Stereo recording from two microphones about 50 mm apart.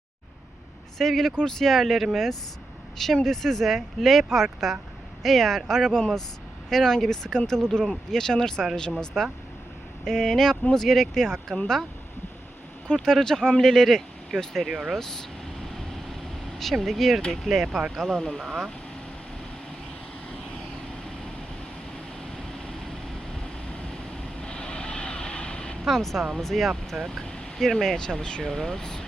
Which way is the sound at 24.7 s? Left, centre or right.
Centre.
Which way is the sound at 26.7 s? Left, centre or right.
Right.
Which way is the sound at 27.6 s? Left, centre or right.
Centre.